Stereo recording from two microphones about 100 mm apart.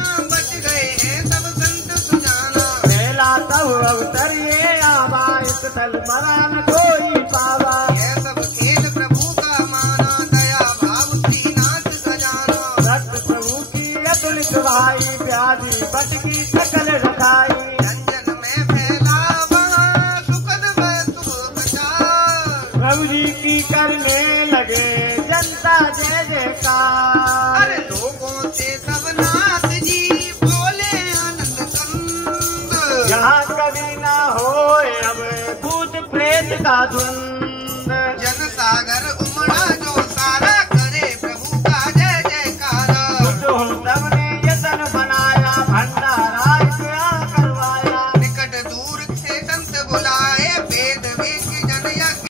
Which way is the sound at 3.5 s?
35° right (ahead or behind).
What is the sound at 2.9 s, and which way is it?
Music, 50° right (ahead or behind).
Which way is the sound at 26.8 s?
30° right (ahead or behind).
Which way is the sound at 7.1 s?
35° right (ahead or behind).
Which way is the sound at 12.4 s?
30° right (ahead or behind).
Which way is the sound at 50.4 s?
30° left (ahead or behind).